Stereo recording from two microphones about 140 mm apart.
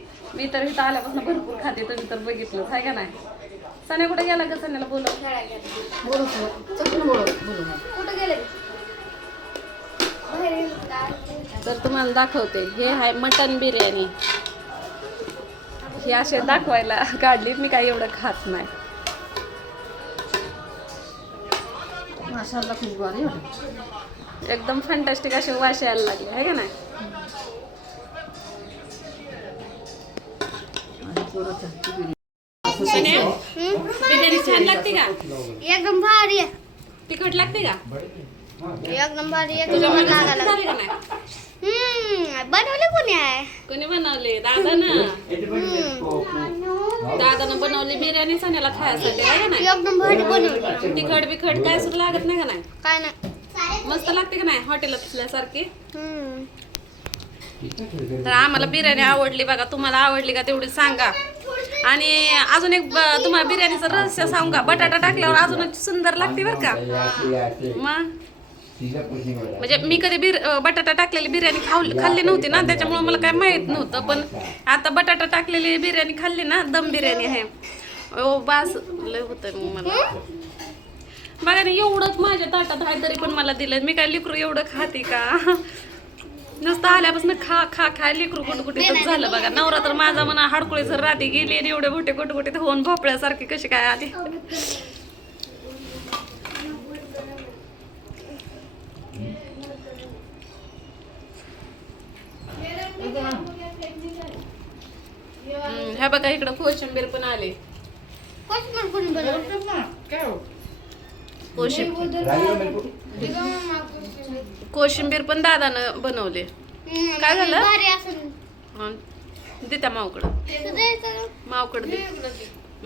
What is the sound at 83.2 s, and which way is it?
Speech, 10° right (ahead or behind).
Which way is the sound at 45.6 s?
25° left (ahead or behind).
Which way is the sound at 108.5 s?
10° right (ahead or behind).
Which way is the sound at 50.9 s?
45° right (ahead or behind).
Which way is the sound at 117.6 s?
75° left (ahead or behind).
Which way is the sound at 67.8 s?
5° left (ahead or behind).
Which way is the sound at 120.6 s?
90° left.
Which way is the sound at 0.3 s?
10° right (ahead or behind).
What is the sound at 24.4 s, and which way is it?
A woman's voice, 20° right (ahead or behind).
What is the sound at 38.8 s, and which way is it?
A woman's voice, 25° left (ahead or behind).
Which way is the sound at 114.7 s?
5° left (ahead or behind).